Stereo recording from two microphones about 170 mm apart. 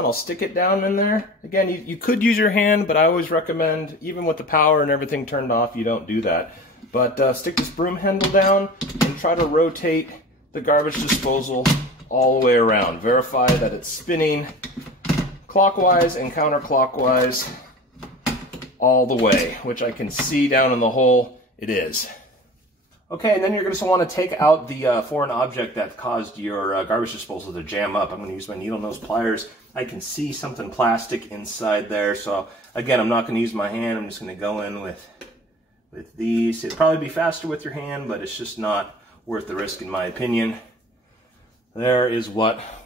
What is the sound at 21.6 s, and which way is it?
Speech, 55° left (ahead or behind).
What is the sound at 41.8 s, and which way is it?
Speech, 30° left (ahead or behind).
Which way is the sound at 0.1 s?
55° left (ahead or behind).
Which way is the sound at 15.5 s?
50° left (ahead or behind).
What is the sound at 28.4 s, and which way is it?
Speech, 15° left (ahead or behind).